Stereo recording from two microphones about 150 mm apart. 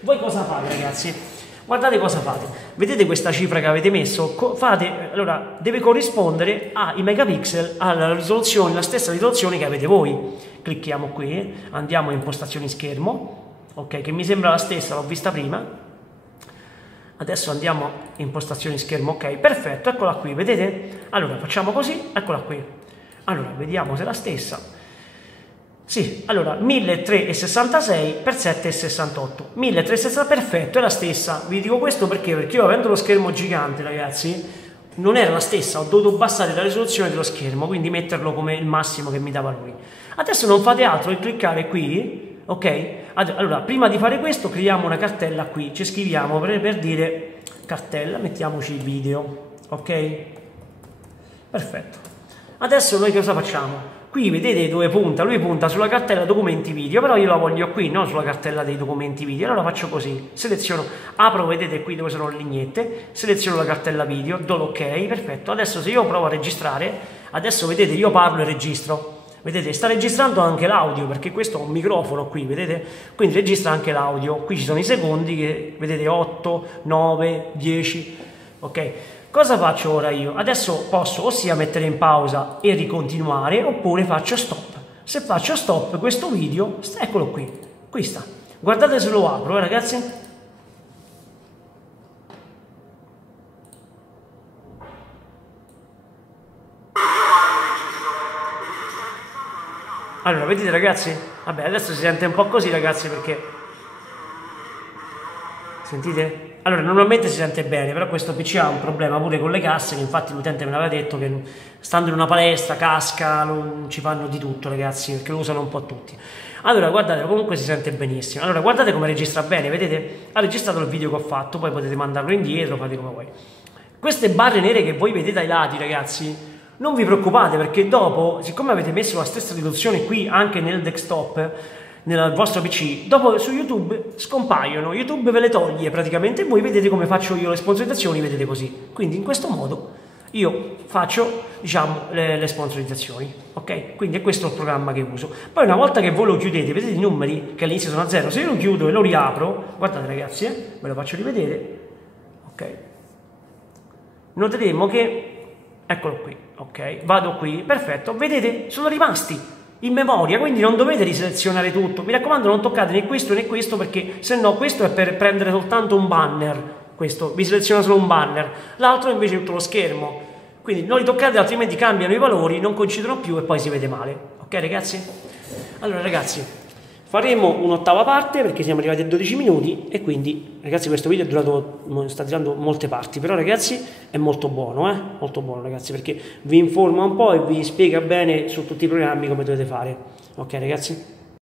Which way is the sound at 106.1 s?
10° left (ahead or behind).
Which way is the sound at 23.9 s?
5° left (ahead or behind).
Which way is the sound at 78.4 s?
Centre (ahead or behind).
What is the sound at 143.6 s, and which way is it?
A man's voice, 5° left (ahead or behind).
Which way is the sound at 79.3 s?
10° left (ahead or behind).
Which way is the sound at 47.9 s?
10° left (ahead or behind).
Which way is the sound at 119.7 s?
5° left (ahead or behind).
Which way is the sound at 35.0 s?
Centre (ahead or behind).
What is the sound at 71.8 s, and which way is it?
A man's voice, centre (ahead or behind).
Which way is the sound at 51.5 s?
20° left (ahead or behind).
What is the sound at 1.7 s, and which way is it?
A man's voice, 5° left (ahead or behind).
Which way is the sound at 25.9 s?
10° left (ahead or behind).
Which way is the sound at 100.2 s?
10° left (ahead or behind).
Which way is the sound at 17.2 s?
10° left (ahead or behind).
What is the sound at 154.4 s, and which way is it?
A man's voice, 15° left (ahead or behind).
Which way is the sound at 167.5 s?
5° left (ahead or behind).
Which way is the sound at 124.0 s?
5° left (ahead or behind).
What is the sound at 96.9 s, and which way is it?
Radio, centre (ahead or behind).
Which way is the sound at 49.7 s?
20° left (ahead or behind).